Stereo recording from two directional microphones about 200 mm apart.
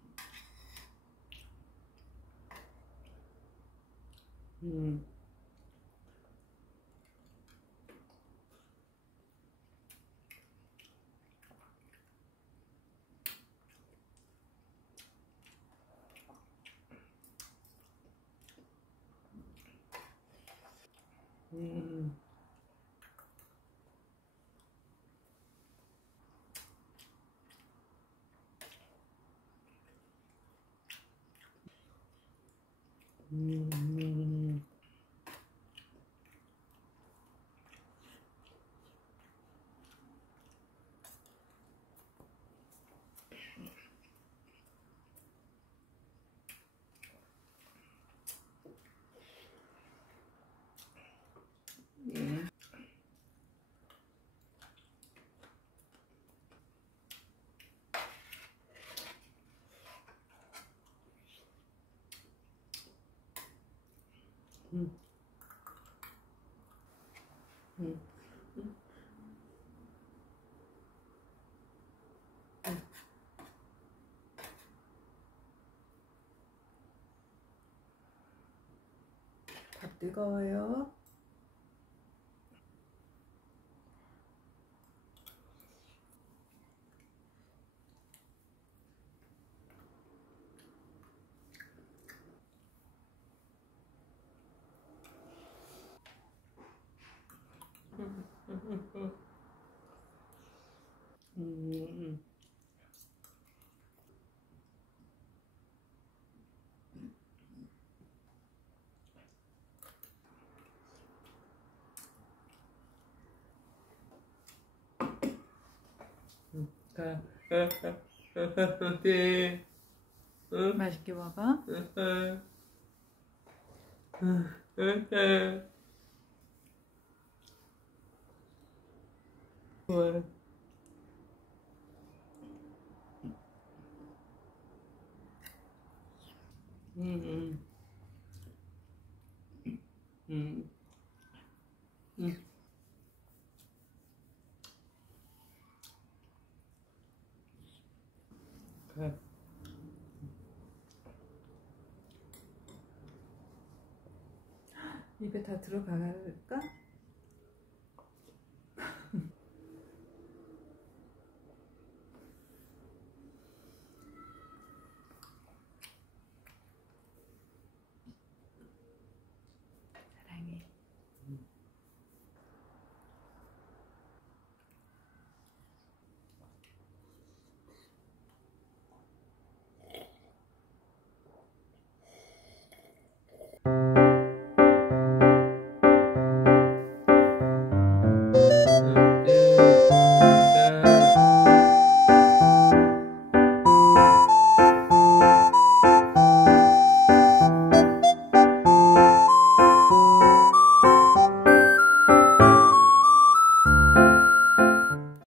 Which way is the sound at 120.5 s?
Centre (ahead or behind).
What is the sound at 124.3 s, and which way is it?
Speech, centre (ahead or behind).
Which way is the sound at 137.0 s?
Centre (ahead or behind).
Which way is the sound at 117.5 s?
5° right (ahead or behind).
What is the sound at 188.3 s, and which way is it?
Music, 15° left (ahead or behind).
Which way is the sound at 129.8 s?
Centre (ahead or behind).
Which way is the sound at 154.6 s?
15° right (ahead or behind).